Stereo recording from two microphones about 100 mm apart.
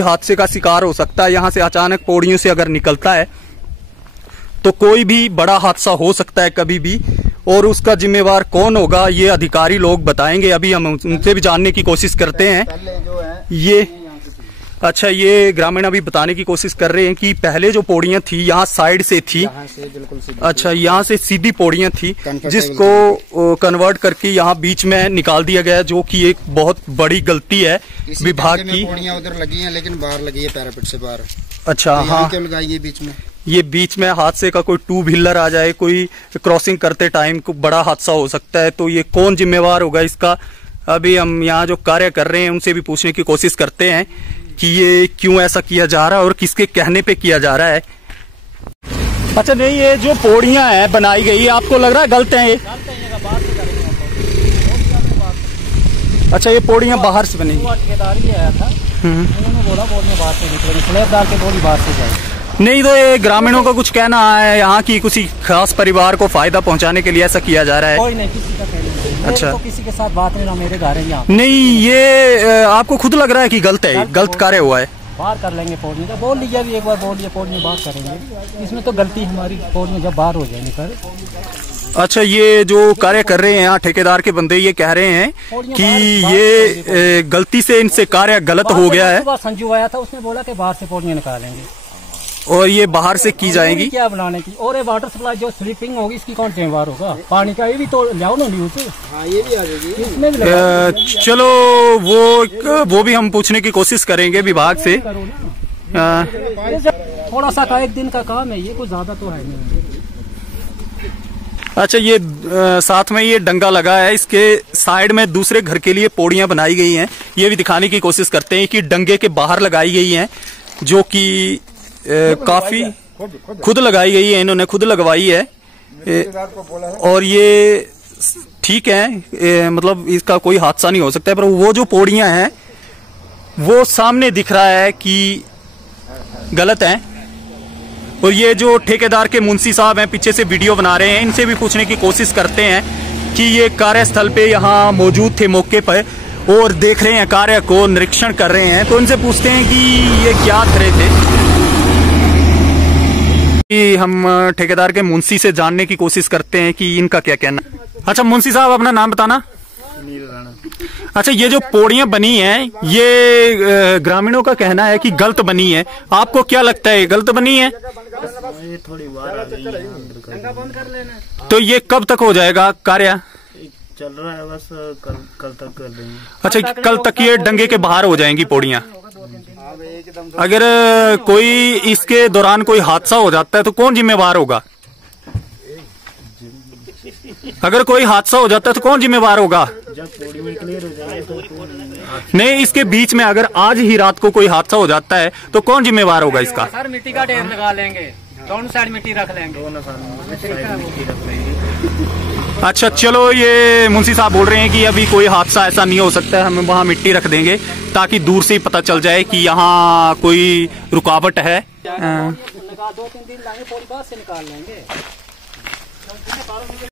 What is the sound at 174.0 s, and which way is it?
Speech, 35° left (ahead or behind).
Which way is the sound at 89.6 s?
40° left (ahead or behind).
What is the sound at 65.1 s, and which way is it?
Speech, 15° left (ahead or behind).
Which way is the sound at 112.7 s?
20° left (ahead or behind).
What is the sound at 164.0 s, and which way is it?
Speech, 20° right (ahead or behind).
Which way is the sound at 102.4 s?
15° left (ahead or behind).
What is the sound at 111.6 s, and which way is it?
Speech, 5° left (ahead or behind).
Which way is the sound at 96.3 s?
60° left (ahead or behind).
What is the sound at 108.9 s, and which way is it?
Speech, 50° left (ahead or behind).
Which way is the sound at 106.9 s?
20° left (ahead or behind).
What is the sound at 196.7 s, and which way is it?
Speech, 40° left (ahead or behind).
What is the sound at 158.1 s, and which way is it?
Speech, 5° left (ahead or behind).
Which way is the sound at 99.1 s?
90° right.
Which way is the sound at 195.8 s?
5° left (ahead or behind).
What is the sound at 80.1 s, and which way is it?
Speech, 20° left (ahead or behind).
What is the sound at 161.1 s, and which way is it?
Speech, centre (ahead or behind).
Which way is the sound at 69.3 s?
25° left (ahead or behind).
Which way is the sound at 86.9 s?
25° left (ahead or behind).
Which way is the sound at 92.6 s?
20° left (ahead or behind).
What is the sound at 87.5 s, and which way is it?
Speech, 10° left (ahead or behind).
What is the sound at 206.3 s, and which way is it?
Speech, 15° right (ahead or behind).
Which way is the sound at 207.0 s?
20° left (ahead or behind).